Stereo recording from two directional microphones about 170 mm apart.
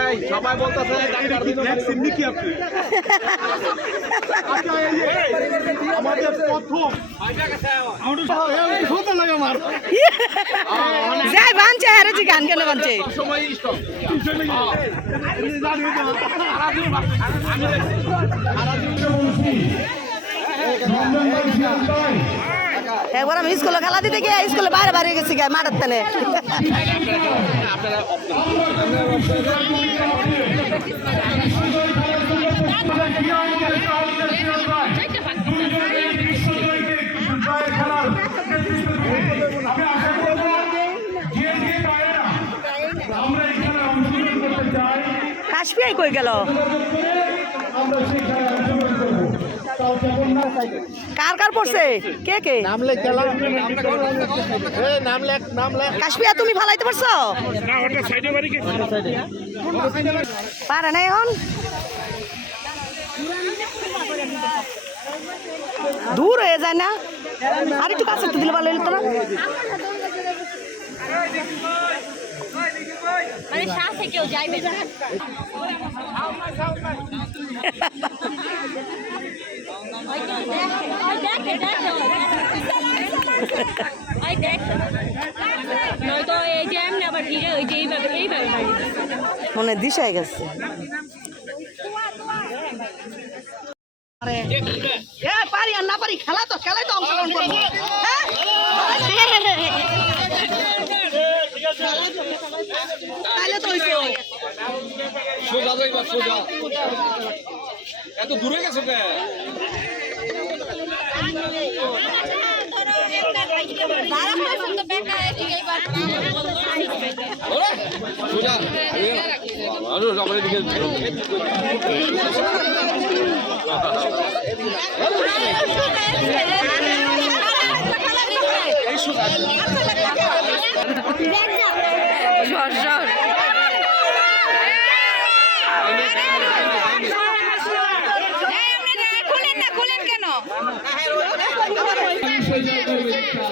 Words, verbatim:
সবাই বলতেছে কি আপনি আমাদের প্রথম যাই বানছে আরে জি গান কেন বানছে সময় স্টপ একবার আমি স্কুলে খেলা দিতে গিয়ে স্কুলে বাইরে বাইরে গেছি গায়ে মাঠার টানে কাশপিয়াই কই গেল কার কার পড়ছে কে কে নাম লেখ গেলাম এই নাম লেখ নাম লেখ কাশপিয়া তুমি ফালাইতে পারছো না ওটা সাইডে বাড়ি কে সাইডে পারে না এখন দূর হয়ে যায় না আর একটু কাছে একটু দিলে ভালো হইতো না মানে সাথে কেউ যাইবে না I deck. No, to এই যে এমনি আবার ফিরে ওই যে এইভাবে এইভাবে বাড়ি মনে দিশায় গেছে আরে এ পারি আর না পারি খেলা তো খেলাই তো অংশগ্রহণ করব হ্যাঁ তাহলে তো হইছে সোজা যাইবা সোজা এত দূরে গেছো কে দাঁড়া পছন্দ বেকা ঠিক এইবার ওরে সোজা আরো সবাই দিকে এই সোজা সর সর খুলেন না খুলেন কেন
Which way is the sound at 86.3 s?
85° right.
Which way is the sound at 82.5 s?
35° left (ahead or behind).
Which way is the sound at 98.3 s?
35° right (ahead or behind).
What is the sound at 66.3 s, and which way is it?
Speech, 20° right (ahead or behind).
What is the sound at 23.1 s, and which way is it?
Speech, 5° right (ahead or behind).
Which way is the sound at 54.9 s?
20° left (ahead or behind).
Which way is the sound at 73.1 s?
75° right (ahead or behind).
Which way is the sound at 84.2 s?
70° right (ahead or behind).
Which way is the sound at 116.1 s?
60° right (ahead or behind).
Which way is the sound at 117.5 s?
25° left (ahead or behind).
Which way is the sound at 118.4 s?
40° left (ahead or behind).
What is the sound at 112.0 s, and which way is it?
Run, 35° right (ahead or behind).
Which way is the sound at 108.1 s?
40° left (ahead or behind).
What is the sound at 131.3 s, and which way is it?
A man's voice, 35° left (ahead or behind).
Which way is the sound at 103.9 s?
Centre (ahead or behind).